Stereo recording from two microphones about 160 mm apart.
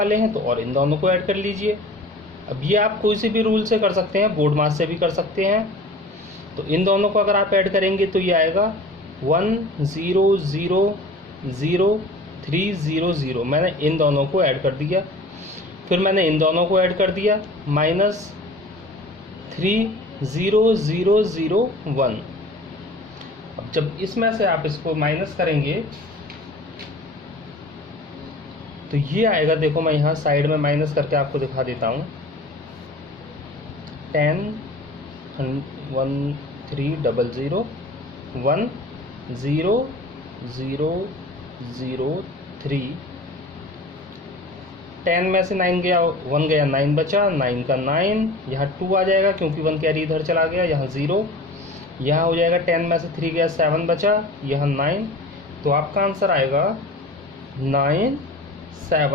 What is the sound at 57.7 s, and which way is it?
Speech, 60° right (ahead or behind).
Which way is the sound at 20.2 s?
50° right (ahead or behind).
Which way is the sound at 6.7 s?
50° right (ahead or behind).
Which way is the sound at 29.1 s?
55° right (ahead or behind).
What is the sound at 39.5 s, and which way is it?
Speech, 55° right (ahead or behind).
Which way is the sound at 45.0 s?
55° right (ahead or behind).